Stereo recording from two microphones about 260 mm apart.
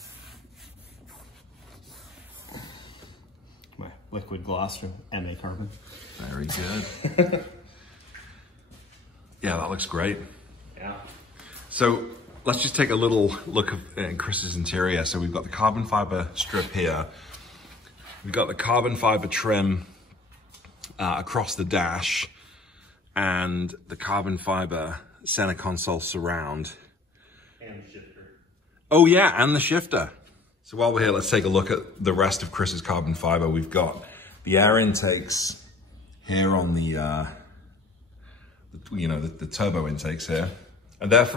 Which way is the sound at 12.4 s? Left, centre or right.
Centre.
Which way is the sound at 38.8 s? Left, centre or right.
Centre.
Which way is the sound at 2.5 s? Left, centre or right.
Centre.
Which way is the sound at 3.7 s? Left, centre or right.
Left.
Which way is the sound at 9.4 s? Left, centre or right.
Centre.